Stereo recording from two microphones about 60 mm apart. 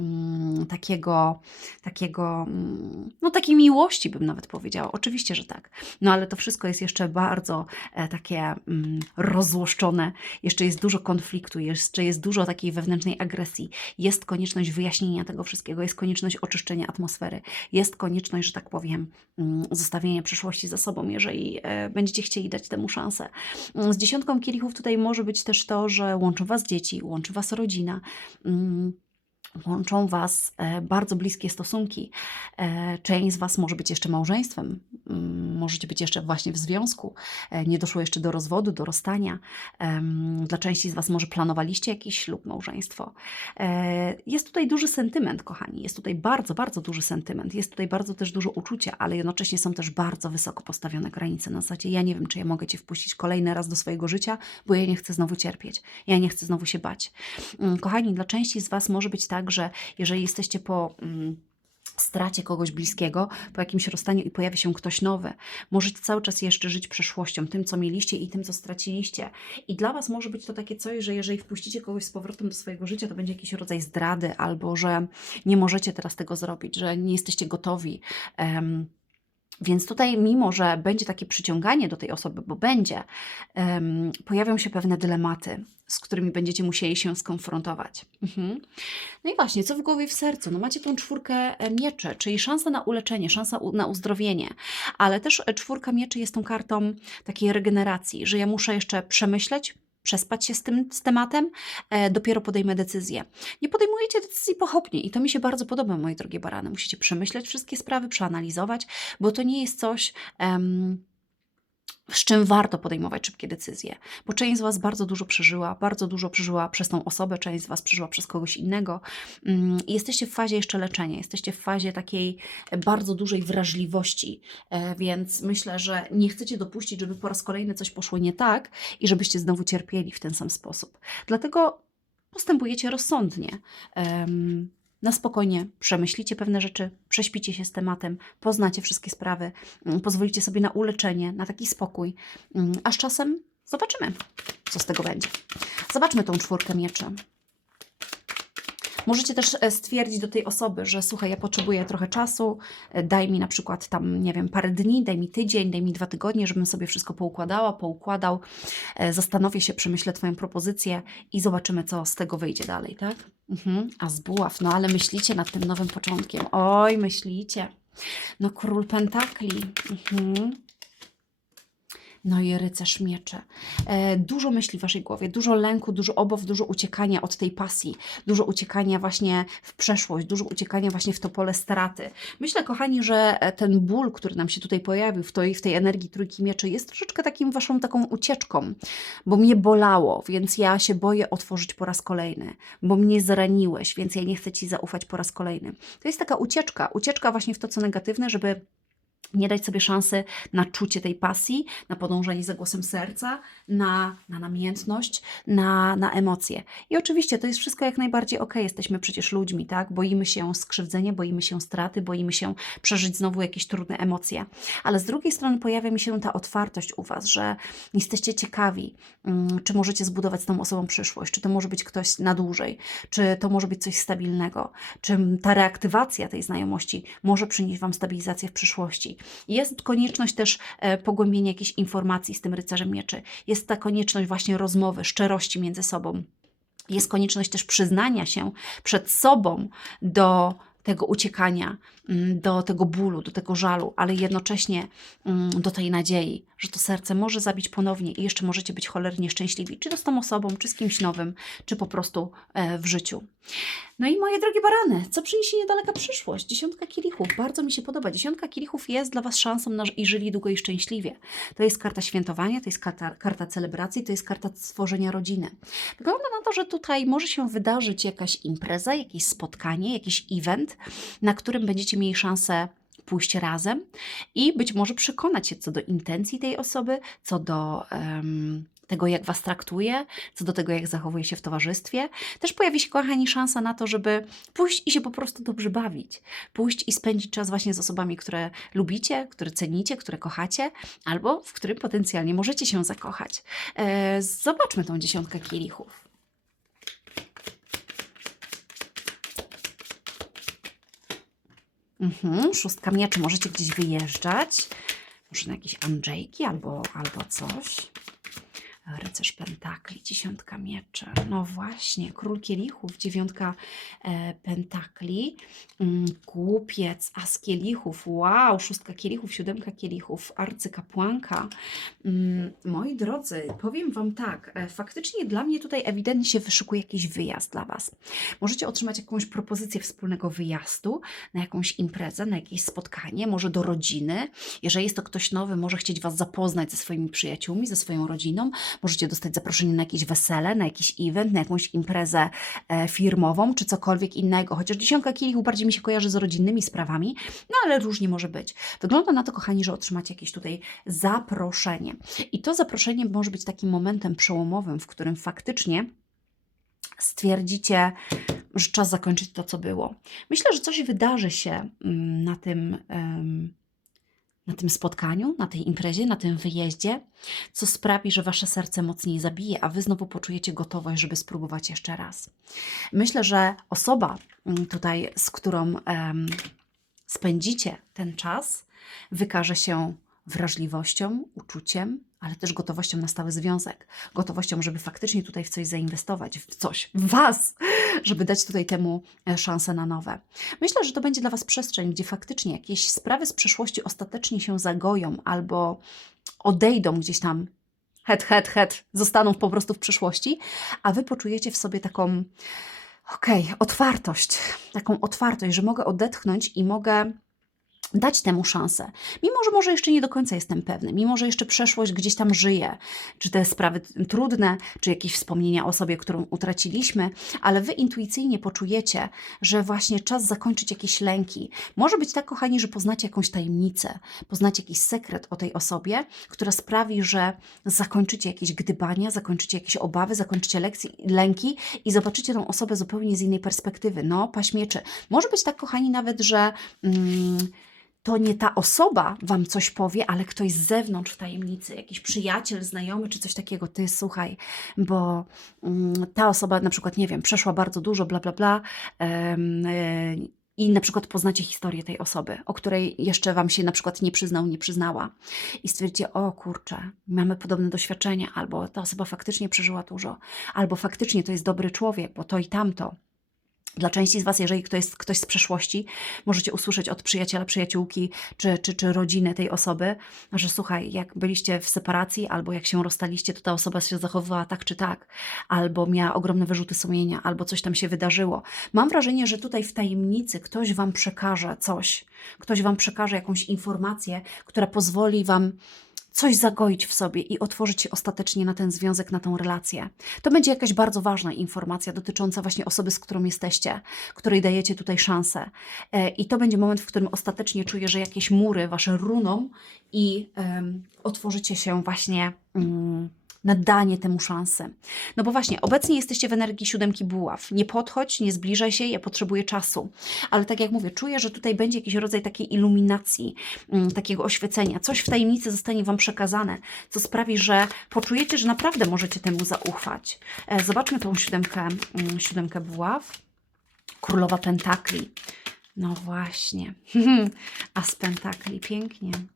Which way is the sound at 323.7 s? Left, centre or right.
Left.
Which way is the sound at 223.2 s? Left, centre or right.
Left.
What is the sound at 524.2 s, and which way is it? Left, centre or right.
Speech, left.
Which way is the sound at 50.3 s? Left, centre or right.
Left.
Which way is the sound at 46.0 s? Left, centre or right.
Left.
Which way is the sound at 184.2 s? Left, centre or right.
Left.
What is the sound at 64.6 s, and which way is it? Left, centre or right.
Speech, left.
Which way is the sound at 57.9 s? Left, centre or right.
Centre.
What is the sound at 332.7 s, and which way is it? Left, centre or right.
Speech, centre.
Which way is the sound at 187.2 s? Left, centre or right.
Left.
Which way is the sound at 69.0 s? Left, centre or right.
Left.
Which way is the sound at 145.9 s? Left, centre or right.
Left.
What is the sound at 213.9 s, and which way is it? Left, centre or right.
Speech, centre.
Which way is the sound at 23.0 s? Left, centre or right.
Left.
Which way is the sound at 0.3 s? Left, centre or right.
Left.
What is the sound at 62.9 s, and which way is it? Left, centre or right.
Speech, left.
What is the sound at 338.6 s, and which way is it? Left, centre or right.
Speech, left.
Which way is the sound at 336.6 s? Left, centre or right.
Centre.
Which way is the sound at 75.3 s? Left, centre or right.
Left.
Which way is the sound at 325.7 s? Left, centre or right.
Left.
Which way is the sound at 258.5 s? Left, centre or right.
Centre.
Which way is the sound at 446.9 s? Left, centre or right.
Left.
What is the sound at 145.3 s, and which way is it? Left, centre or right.
Speech, left.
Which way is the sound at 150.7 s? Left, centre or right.
Left.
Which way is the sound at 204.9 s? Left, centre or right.
Left.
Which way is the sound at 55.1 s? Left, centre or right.
Left.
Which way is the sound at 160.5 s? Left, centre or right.
Left.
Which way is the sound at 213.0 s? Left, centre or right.
Centre.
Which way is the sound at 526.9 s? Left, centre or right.
Centre.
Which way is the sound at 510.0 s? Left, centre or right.
Left.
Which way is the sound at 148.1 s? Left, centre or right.
Left.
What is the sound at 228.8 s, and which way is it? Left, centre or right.
Speech, left.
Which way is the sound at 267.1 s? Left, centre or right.
Centre.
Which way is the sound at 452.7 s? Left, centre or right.
Left.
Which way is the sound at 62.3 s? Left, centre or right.
Left.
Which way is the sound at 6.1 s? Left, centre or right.
Left.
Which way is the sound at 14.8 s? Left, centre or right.
Left.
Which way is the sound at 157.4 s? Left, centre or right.
Centre.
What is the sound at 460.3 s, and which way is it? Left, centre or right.
Speech, left.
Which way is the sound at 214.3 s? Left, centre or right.
Left.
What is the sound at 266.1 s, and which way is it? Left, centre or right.
Speech, left.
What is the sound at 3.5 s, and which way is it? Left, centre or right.
Speech, centre.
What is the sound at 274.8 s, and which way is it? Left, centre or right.
Speech, left.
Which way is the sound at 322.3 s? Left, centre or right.
Left.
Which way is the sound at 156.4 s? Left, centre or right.
Left.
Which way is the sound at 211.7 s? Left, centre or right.
Left.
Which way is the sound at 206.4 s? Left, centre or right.
Left.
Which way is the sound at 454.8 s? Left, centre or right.
Left.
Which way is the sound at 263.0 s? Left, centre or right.
Left.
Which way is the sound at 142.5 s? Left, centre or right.
Left.